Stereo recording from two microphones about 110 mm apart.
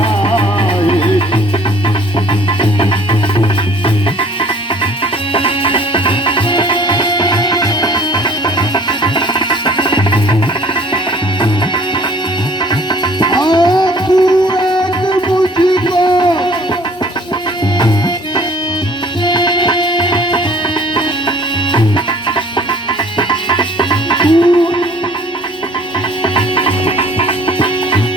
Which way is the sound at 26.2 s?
50° left (ahead or behind).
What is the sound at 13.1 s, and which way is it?
Music, 40° left (ahead or behind).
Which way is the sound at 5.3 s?
55° left (ahead or behind).